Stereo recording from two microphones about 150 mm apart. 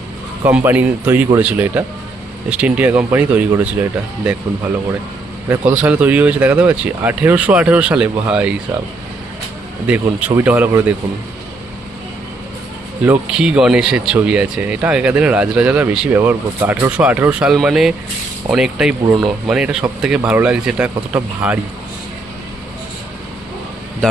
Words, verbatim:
Company তৈরি করেছিল, এটা স্টিনটিয়া কোম্পানি তৈরি করেছিল। এটা দেখুন ভালো করে, এটা কত সালে তৈরি হয়েছে দেখাতে পাচ্ছি, আঠেরোশো আঠেরো সালে। ভাই সাহেব দেখুন ছবিটা ভালো করে দেখুন, লক্ষ্মী গণেশের ছবি আছে। এটা আগেকার দিনে রাজরাজারা বেশি ব্যবহার করতো। আঠেরোশো আঠেরো সাল মানে অনেকটাই পুরনো। মানে এটা সব থেকে ভালো লাগছে, এটা কতটা ভারী।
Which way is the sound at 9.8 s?
10° right (ahead or behind).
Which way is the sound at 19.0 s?
30° right (ahead or behind).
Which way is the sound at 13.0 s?
10° right (ahead or behind).